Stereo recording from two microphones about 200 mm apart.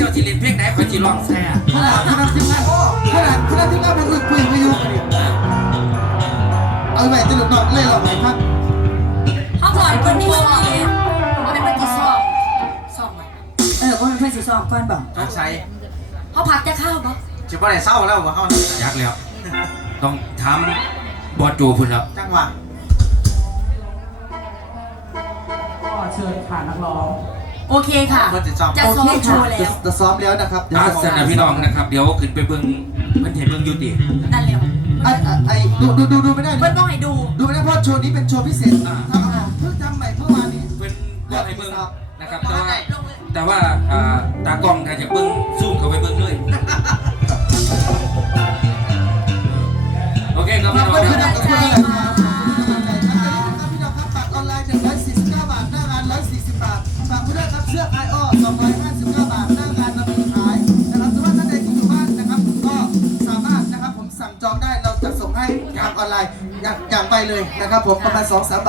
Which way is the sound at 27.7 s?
60° right (ahead or behind).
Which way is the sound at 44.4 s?
60° right (ahead or behind).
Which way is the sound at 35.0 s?
60° right (ahead or behind).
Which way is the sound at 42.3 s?
60° right (ahead or behind).